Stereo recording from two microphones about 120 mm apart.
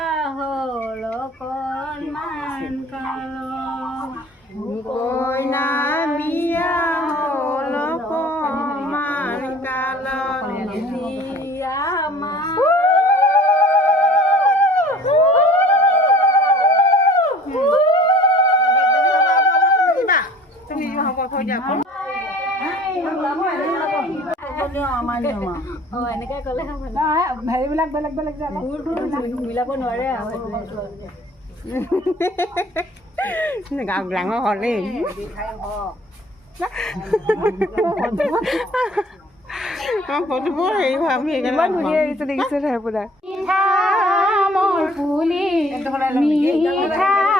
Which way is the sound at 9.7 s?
10° left (ahead or behind).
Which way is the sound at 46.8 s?
Centre (ahead or behind).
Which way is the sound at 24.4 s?
15° left (ahead or behind).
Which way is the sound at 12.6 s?
20° left (ahead or behind).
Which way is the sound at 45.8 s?
15° right (ahead or behind).